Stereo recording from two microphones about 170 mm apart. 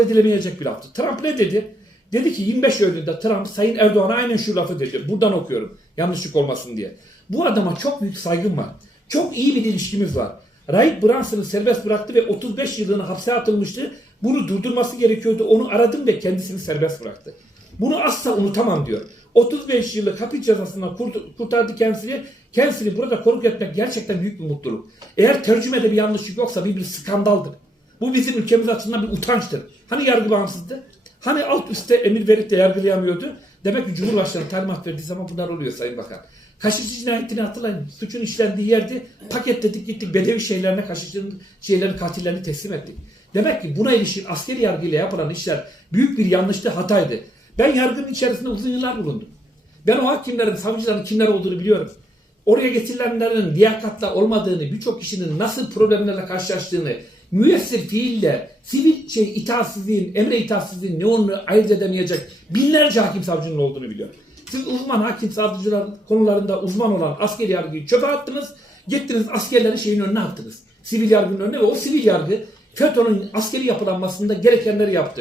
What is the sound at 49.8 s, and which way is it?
Speech, 15° left (ahead or behind).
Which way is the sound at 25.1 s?
20° left (ahead or behind).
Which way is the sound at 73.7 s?
20° left (ahead or behind).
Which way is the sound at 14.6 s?
20° left (ahead or behind).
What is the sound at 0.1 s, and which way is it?
Speech, 20° left (ahead or behind).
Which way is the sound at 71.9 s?
15° left (ahead or behind).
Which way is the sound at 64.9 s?
20° left (ahead or behind).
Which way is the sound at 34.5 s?
20° left (ahead or behind).